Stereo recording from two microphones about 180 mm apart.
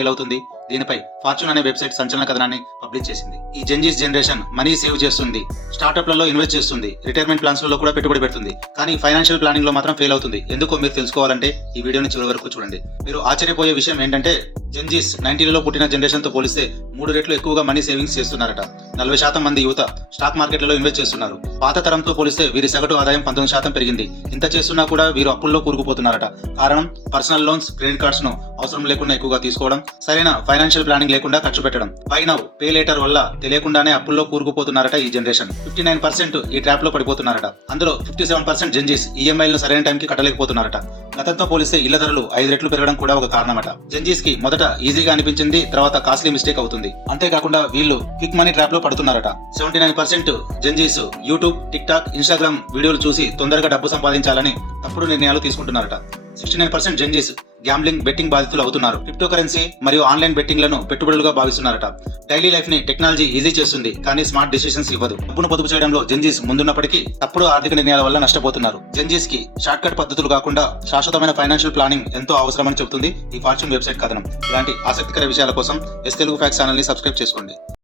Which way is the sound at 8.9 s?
5° right (ahead or behind).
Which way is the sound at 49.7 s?
5° right (ahead or behind).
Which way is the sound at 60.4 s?
10° right (ahead or behind).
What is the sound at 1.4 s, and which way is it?
Speech, 5° right (ahead or behind).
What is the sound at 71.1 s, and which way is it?
Speech, 30° right (ahead or behind).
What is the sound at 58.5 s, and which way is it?
Speech, 10° right (ahead or behind).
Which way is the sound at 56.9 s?
10° right (ahead or behind).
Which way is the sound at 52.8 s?
10° right (ahead or behind).